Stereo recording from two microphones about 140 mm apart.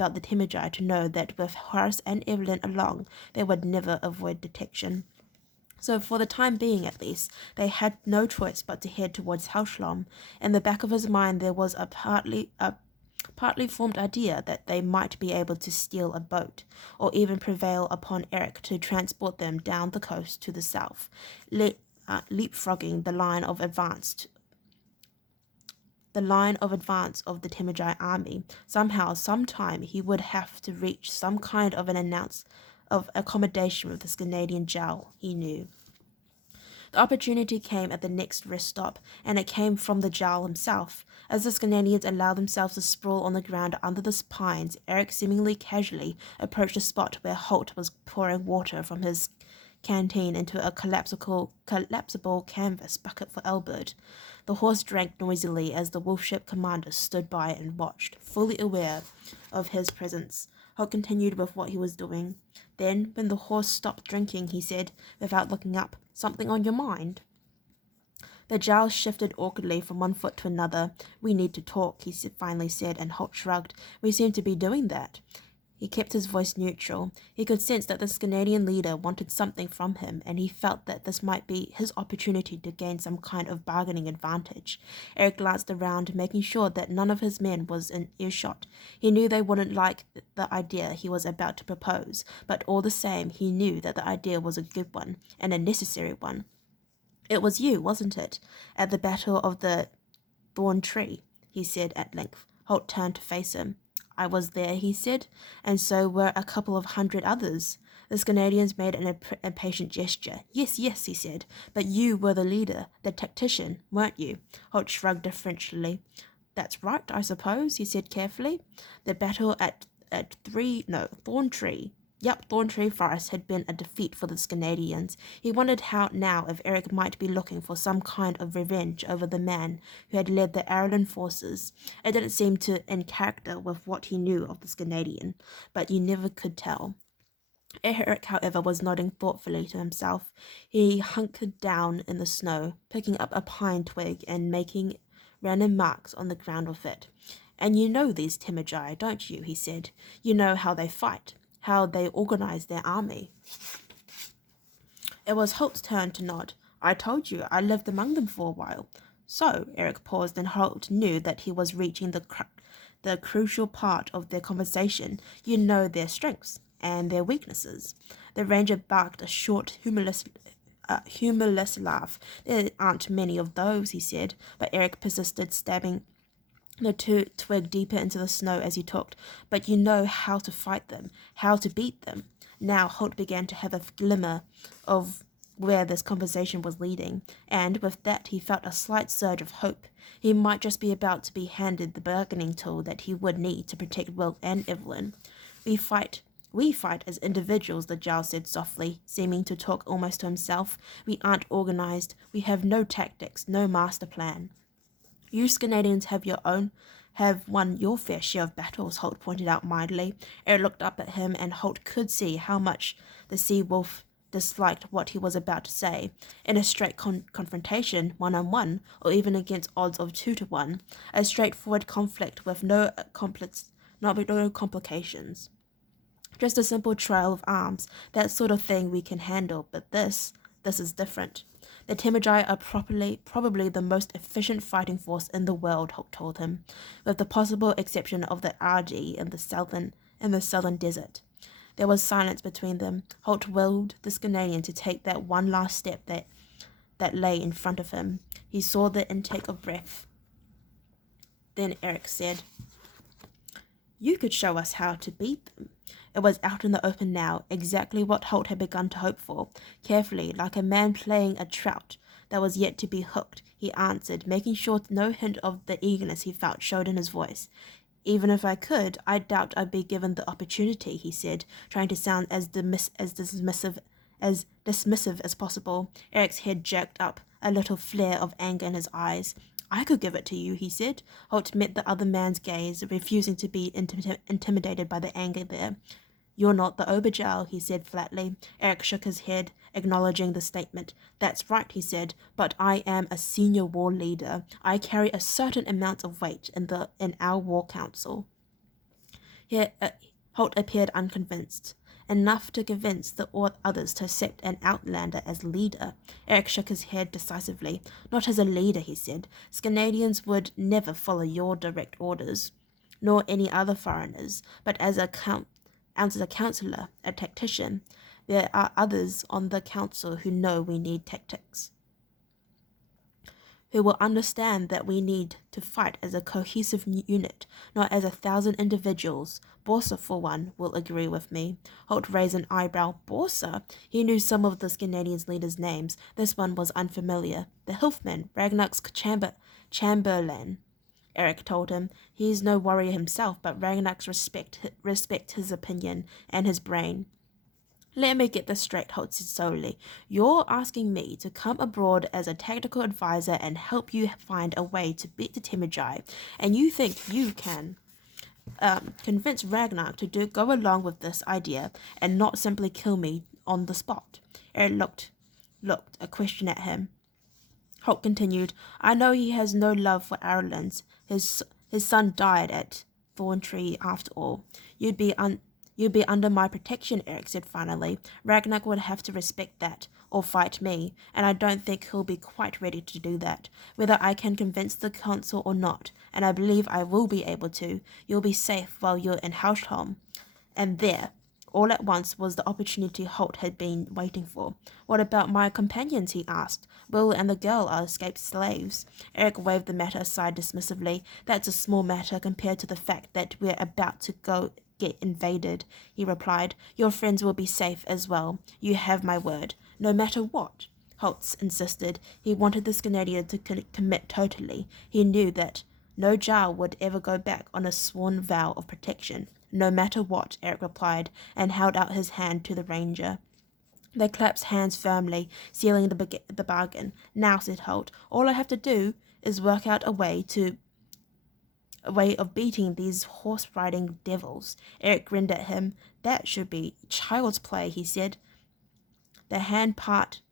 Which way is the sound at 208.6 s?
40° left (ahead or behind).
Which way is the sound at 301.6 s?
35° left (ahead or behind).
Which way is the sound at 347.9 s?
40° left (ahead or behind).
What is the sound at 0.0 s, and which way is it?
Speech, 45° left (ahead or behind).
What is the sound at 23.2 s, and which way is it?
Speech, 35° left (ahead or behind).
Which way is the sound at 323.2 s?
40° left (ahead or behind).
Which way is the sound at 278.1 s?
40° left (ahead or behind).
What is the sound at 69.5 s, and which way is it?
Speech, 30° left (ahead or behind).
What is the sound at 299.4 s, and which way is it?
A woman's voice, 45° left (ahead or behind).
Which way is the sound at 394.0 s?
50° left (ahead or behind).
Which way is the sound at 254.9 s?
45° left (ahead or behind).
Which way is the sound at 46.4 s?
45° left (ahead or behind).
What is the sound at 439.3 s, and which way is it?
A woman's voice, 45° left (ahead or behind).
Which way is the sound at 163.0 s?
45° left (ahead or behind).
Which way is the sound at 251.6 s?
40° left (ahead or behind).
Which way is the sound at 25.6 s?
40° left (ahead or behind).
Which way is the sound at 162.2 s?
45° left (ahead or behind).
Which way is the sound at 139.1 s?
40° left (ahead or behind).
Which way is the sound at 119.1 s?
45° left (ahead or behind).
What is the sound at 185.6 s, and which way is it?
Speech, 40° left (ahead or behind).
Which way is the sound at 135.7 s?
40° left (ahead or behind).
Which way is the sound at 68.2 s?
35° left (ahead or behind).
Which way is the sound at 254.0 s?
45° left (ahead or behind).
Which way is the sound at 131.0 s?
45° left (ahead or behind).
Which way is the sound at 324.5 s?
40° left (ahead or behind).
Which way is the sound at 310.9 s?
55° left (ahead or behind).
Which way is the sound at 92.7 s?
40° left (ahead or behind).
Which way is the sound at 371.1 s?
35° left (ahead or behind).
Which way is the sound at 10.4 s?
40° left (ahead or behind).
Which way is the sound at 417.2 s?
50° left (ahead or behind).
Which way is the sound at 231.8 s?
45° left (ahead or behind).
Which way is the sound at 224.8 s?
30° left (ahead or behind).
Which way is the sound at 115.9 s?
40° left (ahead or behind).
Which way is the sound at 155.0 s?
45° left (ahead or behind).